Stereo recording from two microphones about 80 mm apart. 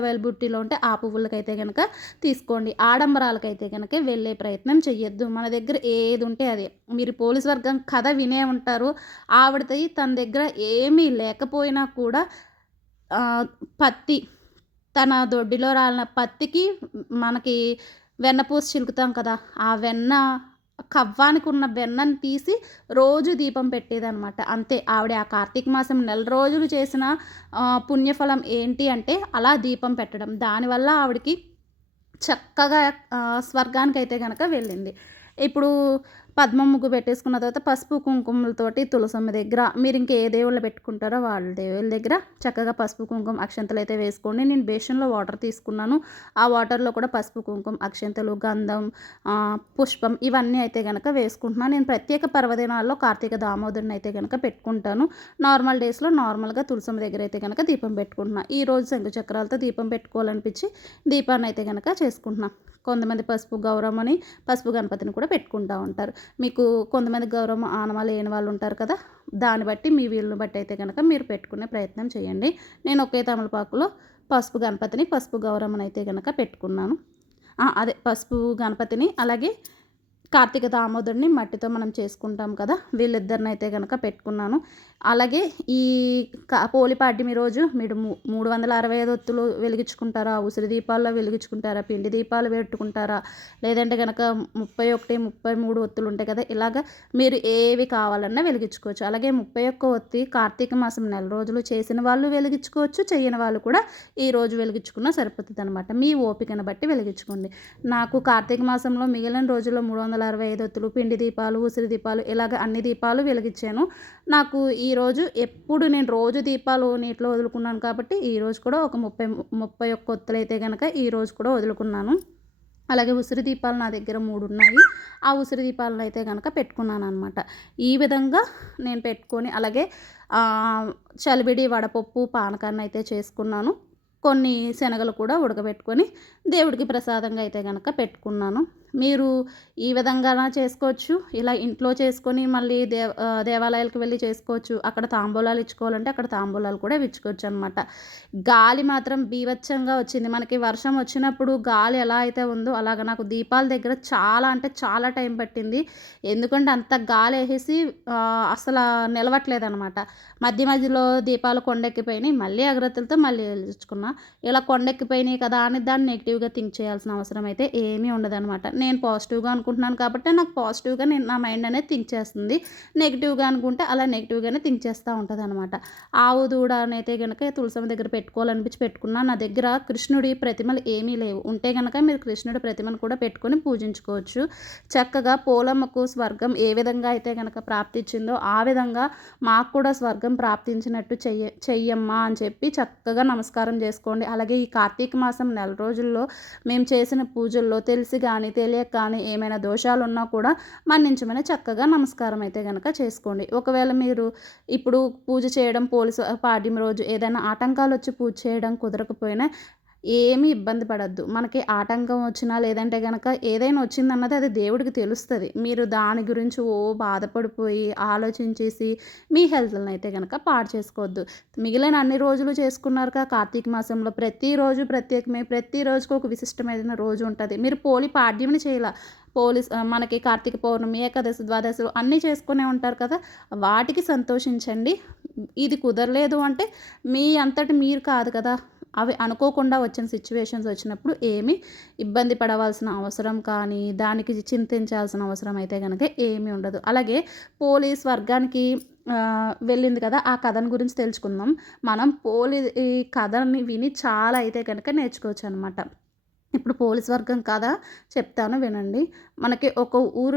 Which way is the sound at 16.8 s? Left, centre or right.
Left.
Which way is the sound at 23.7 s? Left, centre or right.
Left.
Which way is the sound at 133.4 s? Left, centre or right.
Left.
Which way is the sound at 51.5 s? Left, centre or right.
Left.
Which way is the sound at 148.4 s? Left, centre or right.
Left.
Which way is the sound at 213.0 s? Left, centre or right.
Left.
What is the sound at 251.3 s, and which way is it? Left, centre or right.
Speech, left.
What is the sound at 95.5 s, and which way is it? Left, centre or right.
A woman's voice, left.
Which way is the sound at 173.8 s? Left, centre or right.
Left.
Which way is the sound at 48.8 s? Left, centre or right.
Left.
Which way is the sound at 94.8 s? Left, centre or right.
Left.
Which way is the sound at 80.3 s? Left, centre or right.
Left.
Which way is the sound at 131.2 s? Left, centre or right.
Left.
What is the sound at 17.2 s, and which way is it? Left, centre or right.
A woman's voice, left.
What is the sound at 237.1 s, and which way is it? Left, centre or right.
A woman's voice, left.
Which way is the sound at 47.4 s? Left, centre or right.
Left.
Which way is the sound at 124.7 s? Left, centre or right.
Left.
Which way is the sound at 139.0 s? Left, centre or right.
Left.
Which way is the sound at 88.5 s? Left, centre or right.
Left.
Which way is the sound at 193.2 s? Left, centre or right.
Left.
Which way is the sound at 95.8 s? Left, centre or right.
Left.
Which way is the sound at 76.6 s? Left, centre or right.
Left.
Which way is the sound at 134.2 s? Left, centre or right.
Left.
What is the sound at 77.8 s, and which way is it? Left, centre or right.
A woman's voice, left.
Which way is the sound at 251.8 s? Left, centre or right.
Left.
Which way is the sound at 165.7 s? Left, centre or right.
Left.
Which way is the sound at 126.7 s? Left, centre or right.
Left.